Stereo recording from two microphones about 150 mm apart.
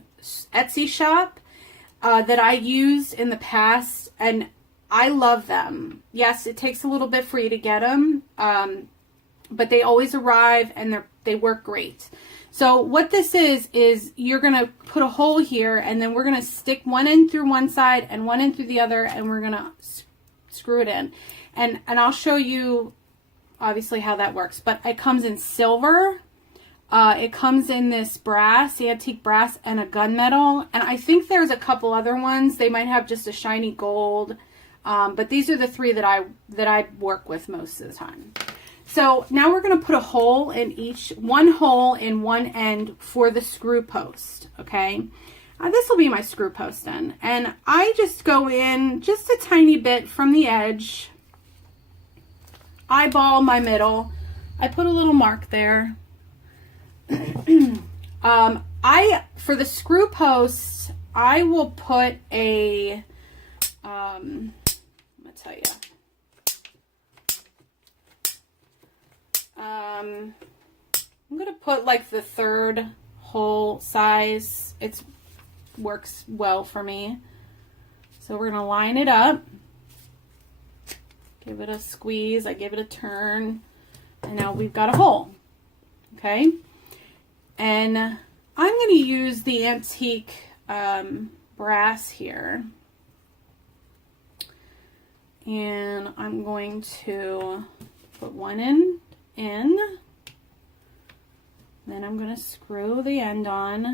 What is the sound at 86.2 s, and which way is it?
A woman's voice, 40° left (ahead or behind).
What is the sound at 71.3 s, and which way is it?
Speech, 40° left (ahead or behind).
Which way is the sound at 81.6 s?
35° left (ahead or behind).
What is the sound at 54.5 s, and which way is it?
Speech, 45° left (ahead or behind).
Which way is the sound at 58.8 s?
25° left (ahead or behind).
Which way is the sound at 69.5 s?
35° left (ahead or behind).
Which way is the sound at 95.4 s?
30° left (ahead or behind).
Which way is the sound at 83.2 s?
40° left (ahead or behind).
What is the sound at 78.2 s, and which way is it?
Speech, 35° left (ahead or behind).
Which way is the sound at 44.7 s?
15° left (ahead or behind).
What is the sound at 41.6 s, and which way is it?
Speech, 20° left (ahead or behind).